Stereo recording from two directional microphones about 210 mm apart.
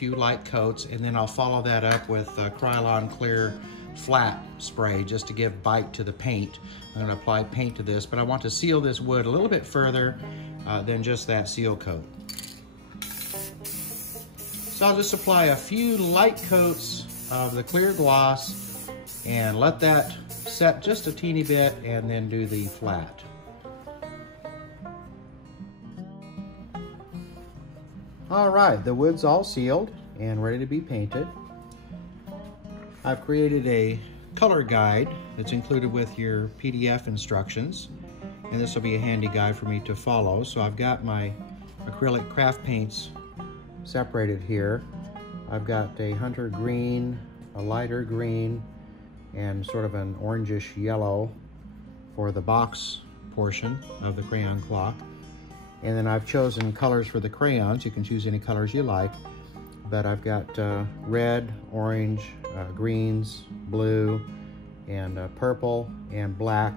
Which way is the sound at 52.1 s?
20° left (ahead or behind).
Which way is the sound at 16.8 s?
25° left (ahead or behind).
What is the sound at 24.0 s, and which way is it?
Music, 30° right (ahead or behind).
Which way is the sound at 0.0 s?
30° left (ahead or behind).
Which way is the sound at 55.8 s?
15° left (ahead or behind).